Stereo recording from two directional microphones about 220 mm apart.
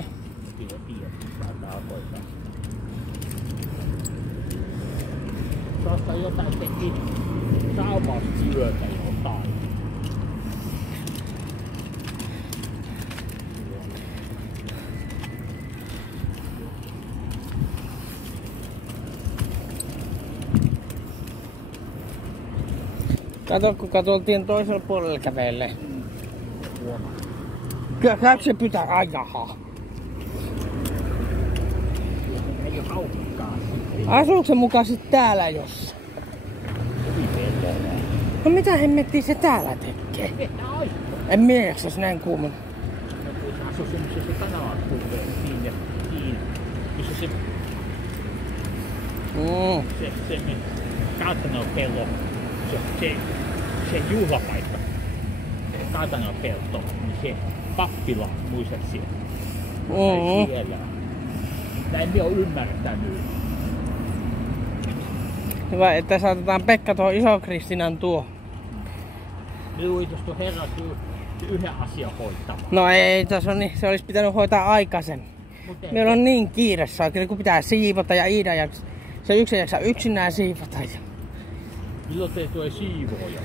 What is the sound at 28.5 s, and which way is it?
Speech, 15° right (ahead or behind).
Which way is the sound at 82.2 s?
25° left (ahead or behind).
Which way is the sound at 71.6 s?
20° left (ahead or behind).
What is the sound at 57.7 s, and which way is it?
Speech, 25° left (ahead or behind).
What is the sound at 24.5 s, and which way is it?
Speech, 35° right (ahead or behind).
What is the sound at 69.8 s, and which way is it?
Speech, 15° left (ahead or behind).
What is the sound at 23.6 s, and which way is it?
Speech, 20° right (ahead or behind).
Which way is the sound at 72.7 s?
5° right (ahead or behind).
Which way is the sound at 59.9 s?
5° right (ahead or behind).